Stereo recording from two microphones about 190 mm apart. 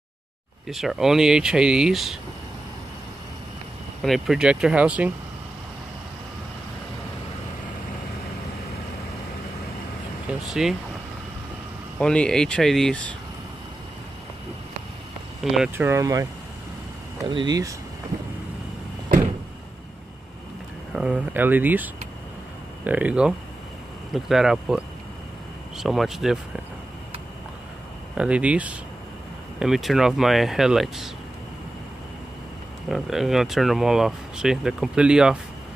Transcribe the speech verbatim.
These are only H I Ds on a projector housing. As you can see, only H I Ds. I'm gonna turn on my L E Ds. Uh, L E Ds. There you go. Look at that output. So much different. L E Ds. Let me turn off my headlights. I'm gonna turn them all off. See, they're completely off.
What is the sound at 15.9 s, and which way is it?
Speech, 15° right (ahead or behind).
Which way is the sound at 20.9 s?
5° right (ahead or behind).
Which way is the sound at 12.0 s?
5° left (ahead or behind).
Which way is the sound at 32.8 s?
Centre (ahead or behind).